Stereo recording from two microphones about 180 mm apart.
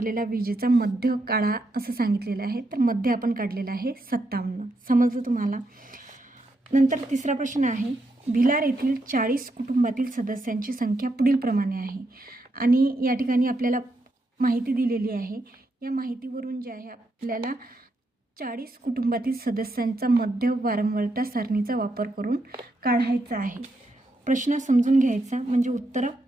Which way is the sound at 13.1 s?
50° right (ahead or behind).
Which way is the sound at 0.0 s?
50° right (ahead or behind).